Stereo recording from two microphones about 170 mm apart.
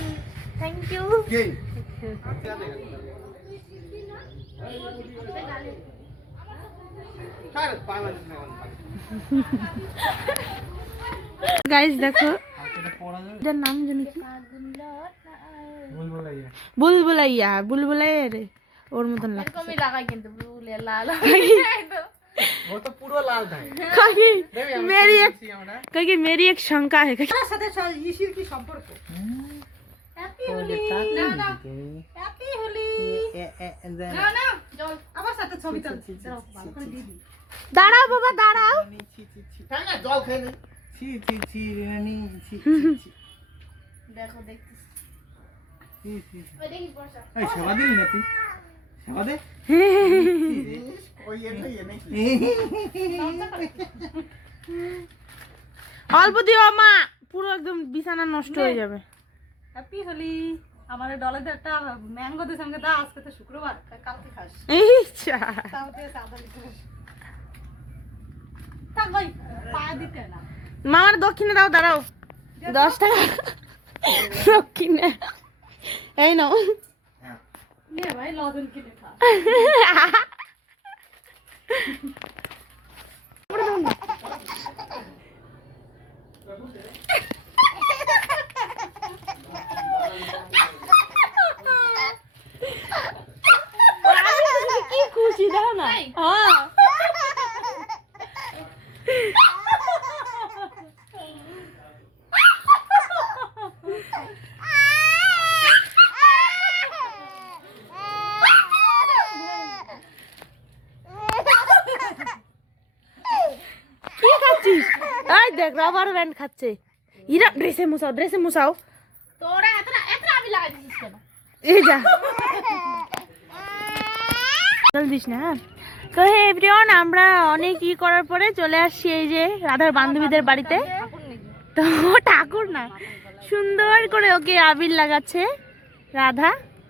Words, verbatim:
thank you guys देखो এটার নাম জানি কি বুলবুলাইয়া বুলবুলাইয়া বুলবুলাইয়া রে ওর মতন লাগছে এরকমই লাগাই কিন্তু বুলবুলিয়া লাল वो तो पूरा लाल था कहीं मेरी एक कहीं मेरी एक शंका है कहीं साथे ईश्वर की संपर्क हैप्पी होली ना ना हैप्पी होली ना ना चल আবার সাথে ছবি তুলছি দাঁড়াও বাবা দাঁড়াও তাই না জল খেয়ে নে ছি ছি ছি রানী ছি ছি দেখো দেখতেছ ছি ছি ওই দেখি বর্ষা এই সেবা দিন নাতি সেবা দে অল্প দিও মা পুরো একদম বিছানা নষ্ট হয়ে যাবে হ্যাপি হোলি আমারে ডলে একটা ম্যাঙ্গো দে সঙ্গে দা আজকে তো শুক্রবার কালকে খাস ইচ্ছা কালকে সাদা লিখে তা কই পা দিতে না মামার দক্ষিণে দাও দাঁড়াও দশ টাকা দক্ষিণে এই নাও নে ভাই লজেন কিনে খা কি খুশি দাও না হ্যাঁ দেখ রাবার ব্যান্ড খাচ্ছে ইরা ড্রেসে মুছাও ড্রেসে মুছাও তোরা এতটা এতটা আমি লাগাই দিছিস কেন এই যা চল দিস না তো হে এভরিওয়ান আমরা অনেক ই করার পরে চলে আসছি এই যে রাধার বান্ধবীদের বাড়িতে তো ঠাকুর না সুন্দর করে ওকে আবির লাগাচ্ছে রাধা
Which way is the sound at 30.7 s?
15° left (ahead or behind).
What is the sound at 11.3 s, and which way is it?
Speech, 5° left (ahead or behind).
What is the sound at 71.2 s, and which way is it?
A woman's voice, 10° left (ahead or behind).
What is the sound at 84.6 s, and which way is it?
Baby laughter, centre (ahead or behind).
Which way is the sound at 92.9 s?
10° left (ahead or behind).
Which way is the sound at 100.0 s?
20° right (ahead or behind).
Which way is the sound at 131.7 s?
5° right (ahead or behind).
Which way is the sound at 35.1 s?
15° right (ahead or behind).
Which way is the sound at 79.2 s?
10° right (ahead or behind).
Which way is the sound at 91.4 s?
70° left (ahead or behind).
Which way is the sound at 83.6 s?
5° right (ahead or behind).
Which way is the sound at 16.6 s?
35° right (ahead or behind).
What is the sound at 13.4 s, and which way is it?
Speech, 20° right (ahead or behind).